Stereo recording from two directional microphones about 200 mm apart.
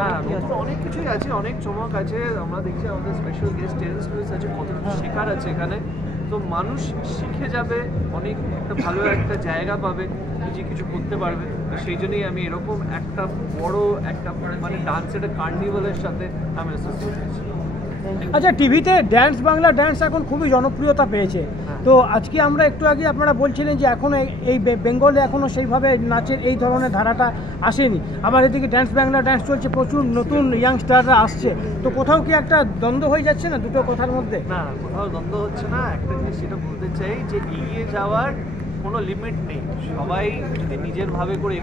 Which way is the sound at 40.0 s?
5° left (ahead or behind).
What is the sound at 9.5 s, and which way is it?
Speech, centre (ahead or behind).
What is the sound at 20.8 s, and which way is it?
A man's voice, 20° left (ahead or behind).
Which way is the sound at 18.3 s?
20° left (ahead or behind).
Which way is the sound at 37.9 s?
Centre (ahead or behind).